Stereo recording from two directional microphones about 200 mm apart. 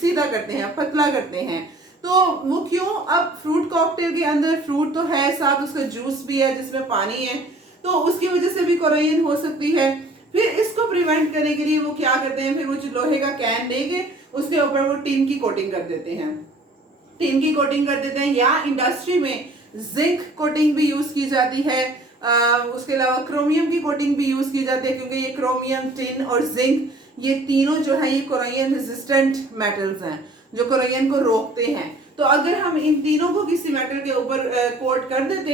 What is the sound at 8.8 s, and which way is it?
A woman's voice, 25° right (ahead or behind).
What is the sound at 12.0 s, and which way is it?
A woman's voice, 30° right (ahead or behind).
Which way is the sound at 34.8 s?
30° right (ahead or behind).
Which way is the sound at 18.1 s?
30° right (ahead or behind).